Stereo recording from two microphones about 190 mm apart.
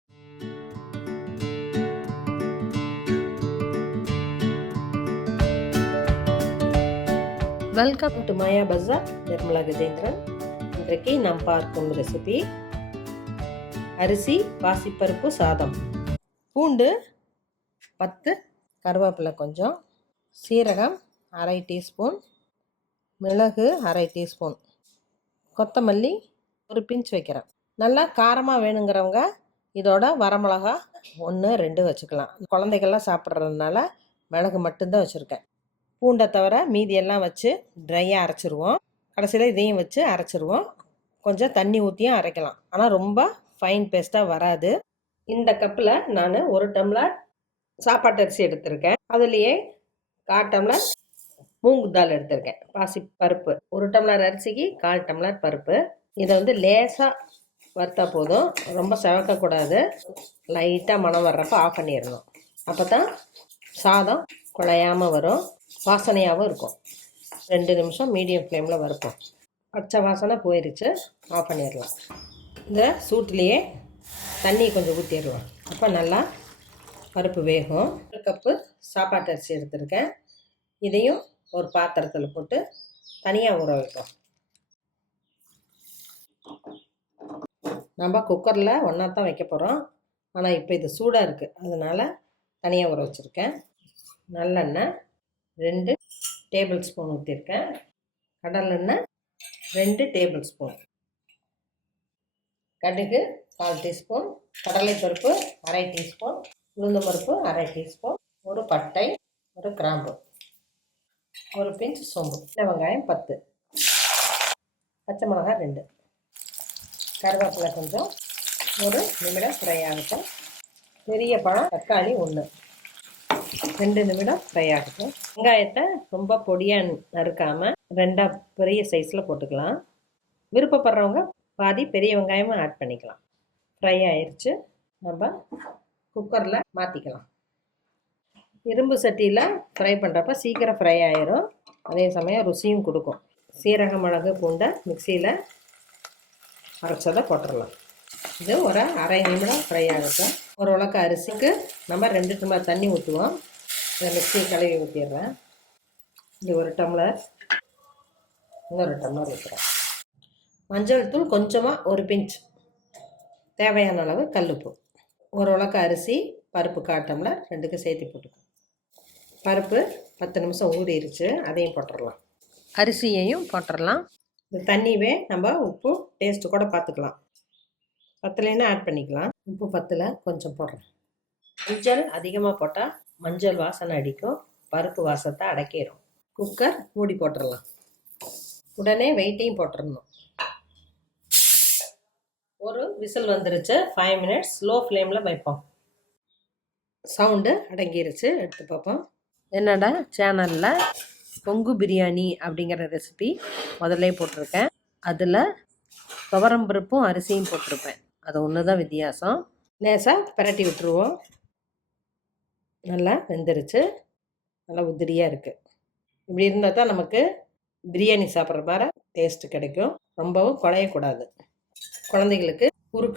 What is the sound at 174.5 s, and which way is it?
Speech, 45° left (ahead or behind).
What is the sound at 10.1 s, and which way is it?
Music, centre (ahead or behind).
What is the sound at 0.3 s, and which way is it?
Music, centre (ahead or behind).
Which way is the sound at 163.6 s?
40° left (ahead or behind).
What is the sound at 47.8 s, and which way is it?
Speech, 45° left (ahead or behind).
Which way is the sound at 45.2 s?
40° left (ahead or behind).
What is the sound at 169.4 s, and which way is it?
Speech, 50° left (ahead or behind).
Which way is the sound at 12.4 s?
Centre (ahead or behind).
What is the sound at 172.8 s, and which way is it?
A woman's voice, 5° right (ahead or behind).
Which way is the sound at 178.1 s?
55° left (ahead or behind).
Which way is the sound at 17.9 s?
45° left (ahead or behind).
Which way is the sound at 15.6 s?
Centre (ahead or behind).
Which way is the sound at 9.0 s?
Centre (ahead or behind).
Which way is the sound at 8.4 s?
35° left (ahead or behind).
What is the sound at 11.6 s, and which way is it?
Speech, centre (ahead or behind).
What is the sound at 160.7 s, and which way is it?
Speech, 35° left (ahead or behind).